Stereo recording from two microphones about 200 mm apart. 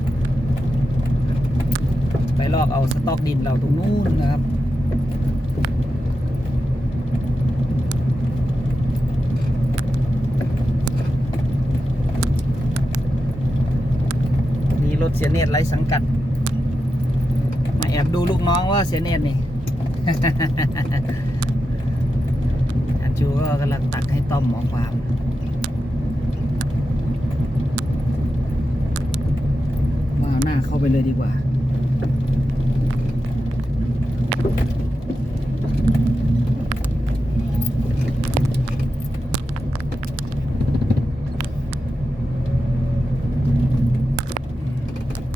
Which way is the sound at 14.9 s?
15° left (ahead or behind).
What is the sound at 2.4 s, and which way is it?
Keys jangling, 20° left (ahead or behind).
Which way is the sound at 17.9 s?
20° left (ahead or behind).